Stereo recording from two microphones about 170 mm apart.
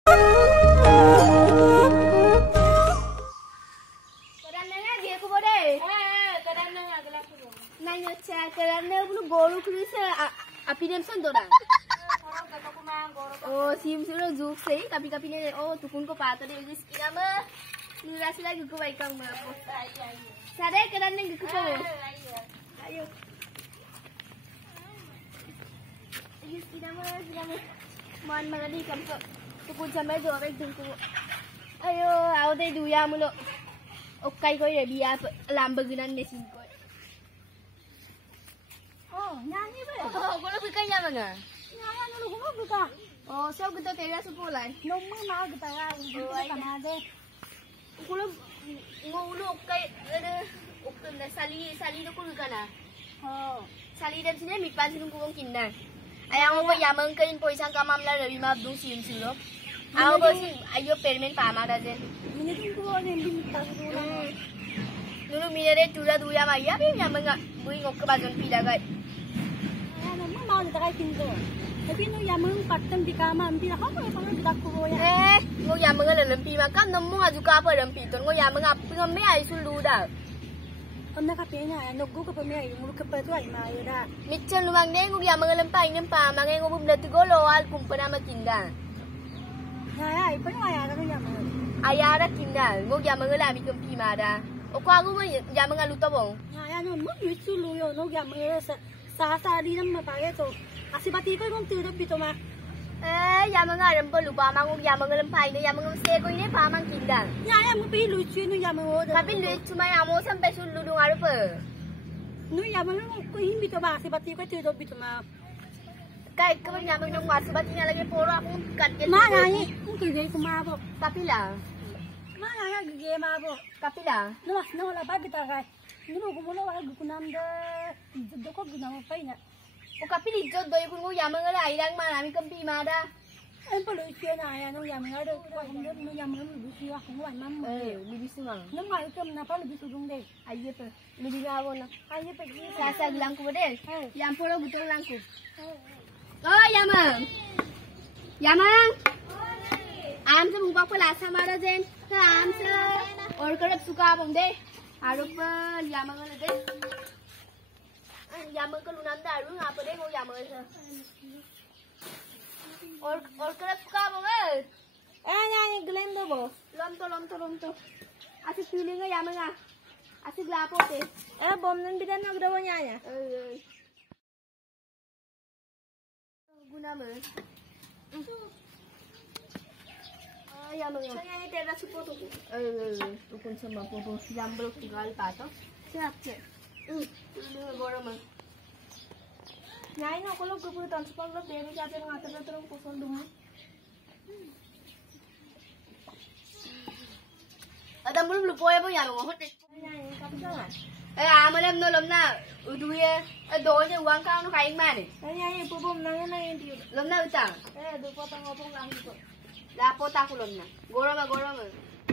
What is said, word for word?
গরু খুলিছে আপি নেমছন দরা oh sim sudah juk sei kapi kapi ne oh tukun ko pata de is kinama nurasi lagi ko baik kang apa sare kedan neng gitu ayo is kinama kinama man magadi kam ko tukun sampai do baik dengku ayo au de duya mulo okai ko ya dia lambaginan mesin ko oh nyanyi be oh ko lebih kaya mana nyanyi lu ko buka oh so kita tera sepulan nomor mau kita oh sama ada kulo ngulo kay ada ukam na sali sali do kulo kana oh sali dem sini mi pan sini kulo kinna ayang mo ya mang kain poisang kamam la rabi ma du sim silo aw bos ayo permen pa ma da je ini tu kulo ne lim ta kulo dulu minere tura duya ma ya bi nya manga bui ngok ka bajon pi da ga nomor mau kita kay kinto tapi nu yameng patten di kamar ampi lah kau yang panggil kita kau ya eh nu yameng ada lempi makan nemu aja kau apa lempi tu nu yameng apa ngambil air sulu dah anda kapenya nu gua kapenya air nu kapenya tu air mana dah micin lu mang deh nu yameng lempai nempa mangai nu benda tu golo al kumpulan nama tinggal ya ya ibu nu ayah nu yameng ayah ada tinggal nu yameng lah ambil lempi mana oku aku mau yameng alu tabung ya ya nu nu sulu yo nu yameng sa sa di nama pakai tu asibati ko ngom tido pito ma eh yamang aram po lupa mang yamang lempai no yamang se ko ini pa mang kindang ya ya mo pi lucu no yamang o tapi lucu ma yamo sampai sulu dung aru pe no yamang ko hin pito ba asibati ko tido pito ma kai ko yamang no asibati nya lagi poro aku kat ke ma ngai ko ge ko ma bo tapi lah ma ngai ge ma bo tapi lah no no la ba kita kai ni mo ko mo la ko kunam de do ko kunam pa ina o kapi lijot doi kun ngu yamang ada airang mana mi kempi mana em perlu sia na ya ngu yamang ada ko ngu ngu yamang lebih sia ngu wan mam eh lebih sia ngu mai kem na pa lebih sudung deh aye pe lebih ngawon na aye pe sasa bilang ku deh yang polo betul langku oh yamang yamang am se bubak pe lasa mara jen am se और करब सुका बंग दे आरो पे yamang ada deh yamang ka lunam da ru apa deh ngo yamang se और और करब सुका बंग eh nya ni glem do bo lom to lom to lom to asik feeling yamang a asik lapo te eh bom nan bidan nak dawo nya nya eh guna me ah yamang nya ni tera supo to eh tu kun sama popo jambro tinggal pato siap ce hmm ini gora mah nyai na kalau gua tan sepal lo dewi capek ngatur terus kosong dulu ada belum lupa ya bu ya lo ngomong nyai kamu jangan eh amalam no lomna uduye eh doanya uang kau no kain mana eh nyai popo nanya nanya dia lomna utang eh dua potong ngopong lang gitu dah potong aku lomna gora mah gora mah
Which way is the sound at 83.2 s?
20° left (ahead or behind).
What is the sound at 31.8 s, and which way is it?
Speech, 10° left (ahead or behind).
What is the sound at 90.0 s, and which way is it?
Speech, 15° left (ahead or behind).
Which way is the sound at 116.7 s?
15° right (ahead or behind).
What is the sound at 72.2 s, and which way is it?
Speech, 15° left (ahead or behind).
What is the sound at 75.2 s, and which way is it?
Speech, 15° right (ahead or behind).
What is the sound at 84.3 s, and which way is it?
Speech, 20° right (ahead or behind).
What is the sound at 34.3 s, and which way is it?
A woman's voice, 40° left (ahead or behind).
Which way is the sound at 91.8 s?
10° right (ahead or behind).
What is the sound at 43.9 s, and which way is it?
A woman's voice, 20° right (ahead or behind).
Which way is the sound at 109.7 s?
15° right (ahead or behind).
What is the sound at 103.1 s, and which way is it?
A woman's voice, 10° right (ahead or behind).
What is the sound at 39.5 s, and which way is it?
A woman's voice, centre (ahead or behind).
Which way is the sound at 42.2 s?
20° left (ahead or behind).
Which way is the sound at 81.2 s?
20° left (ahead or behind).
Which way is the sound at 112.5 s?
20° left (ahead or behind).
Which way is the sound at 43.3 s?
5° right (ahead or behind).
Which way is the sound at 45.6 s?
10° left (ahead or behind).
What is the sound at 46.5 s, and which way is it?
A child's voice, 35° left (ahead or behind).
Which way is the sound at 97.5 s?
25° left (ahead or behind).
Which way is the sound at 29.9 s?
10° left (ahead or behind).